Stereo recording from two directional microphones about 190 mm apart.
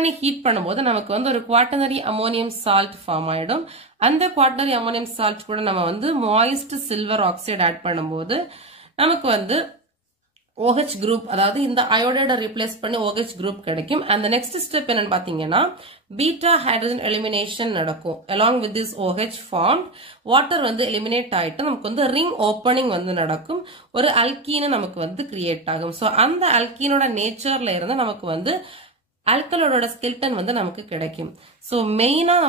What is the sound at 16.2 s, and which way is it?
A woman's voice, 35° right (ahead or behind).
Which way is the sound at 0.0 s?
35° right (ahead or behind).